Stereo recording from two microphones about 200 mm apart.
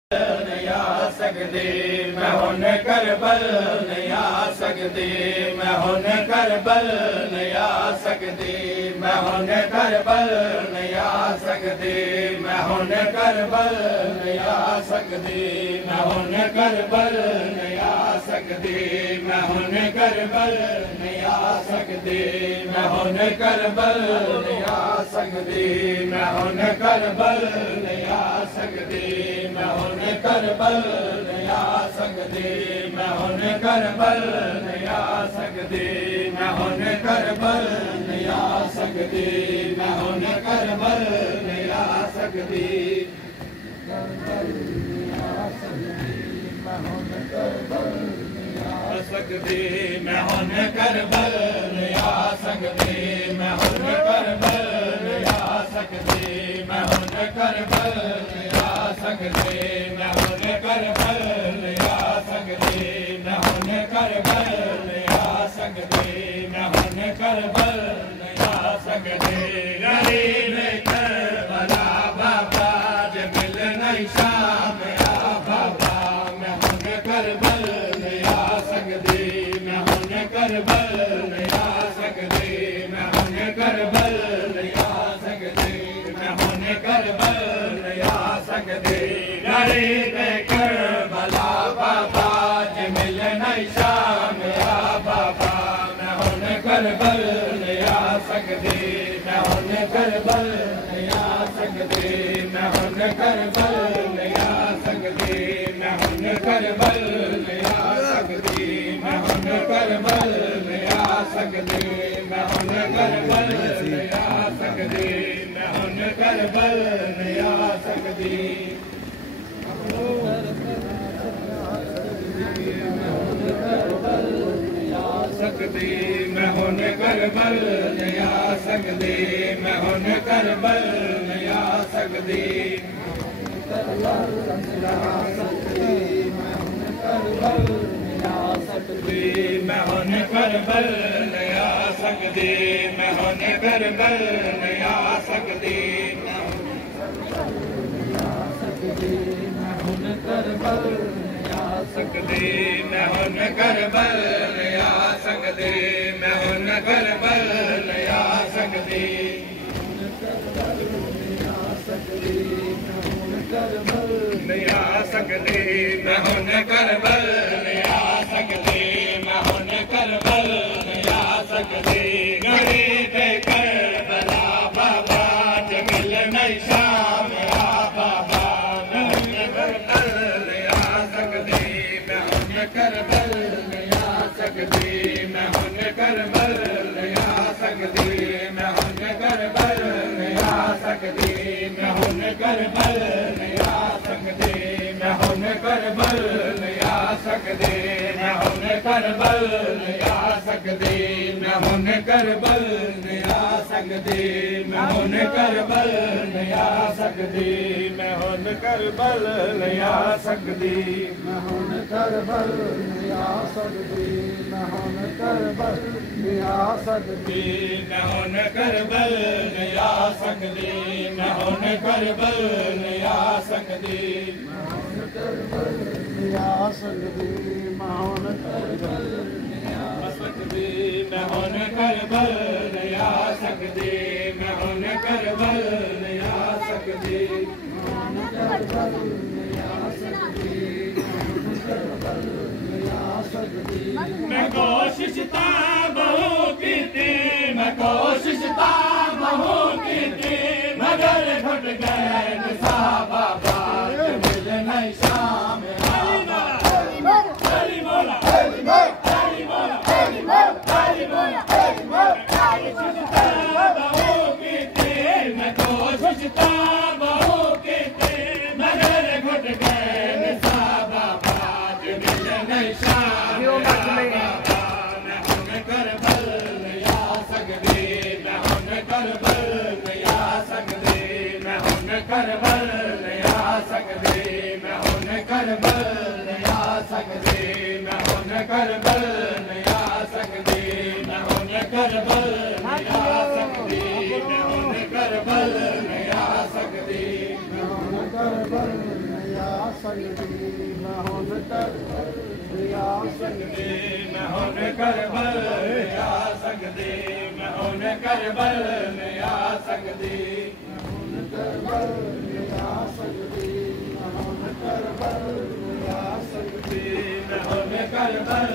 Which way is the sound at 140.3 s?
45° left (ahead or behind).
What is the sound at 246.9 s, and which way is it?
Chant, 35° left (ahead or behind).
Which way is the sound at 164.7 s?
50° left (ahead or behind).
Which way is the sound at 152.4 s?
45° left (ahead or behind).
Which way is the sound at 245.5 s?
40° left (ahead or behind).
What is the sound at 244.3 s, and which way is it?
Choir, 40° left (ahead or behind).